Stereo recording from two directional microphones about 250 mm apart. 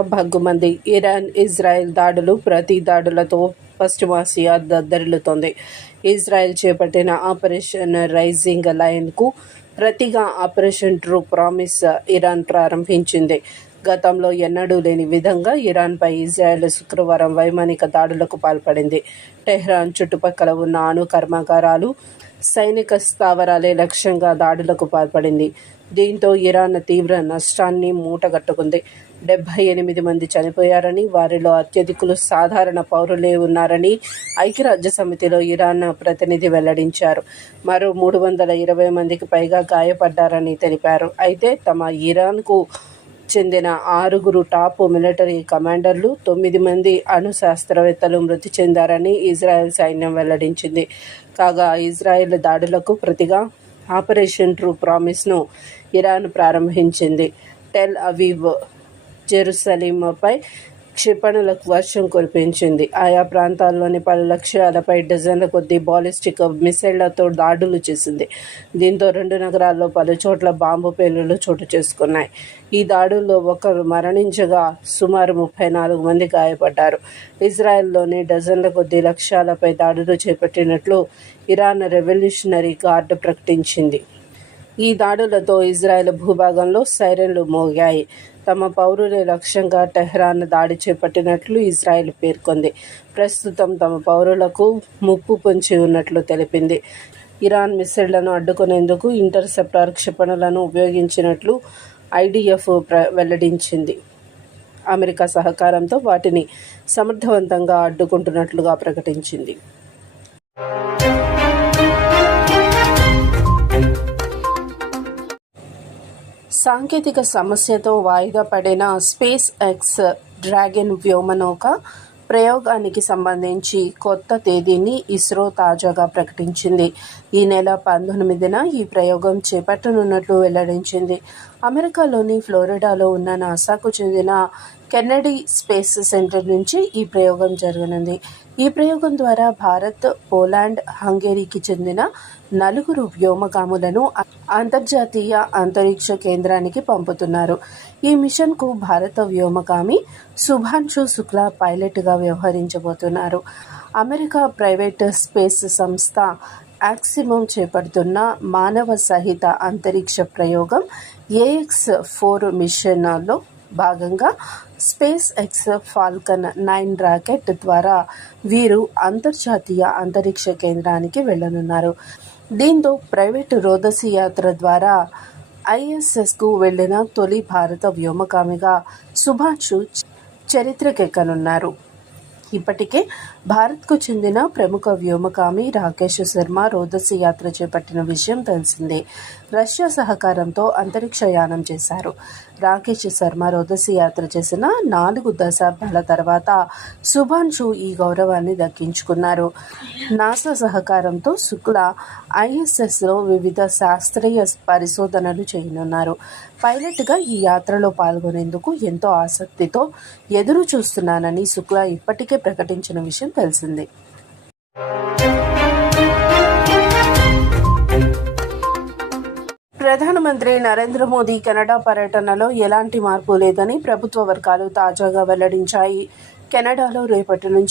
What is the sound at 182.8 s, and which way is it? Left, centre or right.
Speech, centre.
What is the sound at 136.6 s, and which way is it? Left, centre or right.
Speech, centre.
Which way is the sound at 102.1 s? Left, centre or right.
Centre.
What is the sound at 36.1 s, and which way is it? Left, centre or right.
Speech, centre.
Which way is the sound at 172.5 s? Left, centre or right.
Centre.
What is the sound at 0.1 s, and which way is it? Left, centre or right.
A woman's voice, centre.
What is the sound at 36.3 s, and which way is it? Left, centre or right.
Speech, centre.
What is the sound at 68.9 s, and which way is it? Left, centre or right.
Speech, centre.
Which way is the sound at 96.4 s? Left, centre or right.
Centre.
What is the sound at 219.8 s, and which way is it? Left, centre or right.
A woman's voice, centre.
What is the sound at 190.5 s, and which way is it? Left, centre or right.
Speech, centre.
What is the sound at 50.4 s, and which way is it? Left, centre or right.
A woman's voice, centre.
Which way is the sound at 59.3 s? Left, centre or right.
Centre.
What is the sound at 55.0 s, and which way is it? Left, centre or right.
A woman's voice, centre.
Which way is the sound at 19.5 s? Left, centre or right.
Centre.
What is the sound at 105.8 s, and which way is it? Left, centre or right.
Speech, centre.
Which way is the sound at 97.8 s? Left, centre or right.
Centre.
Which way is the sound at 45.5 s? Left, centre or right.
Centre.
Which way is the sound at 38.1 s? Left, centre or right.
Centre.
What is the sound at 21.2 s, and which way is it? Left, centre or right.
Speech, centre.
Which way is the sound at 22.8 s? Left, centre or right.
Centre.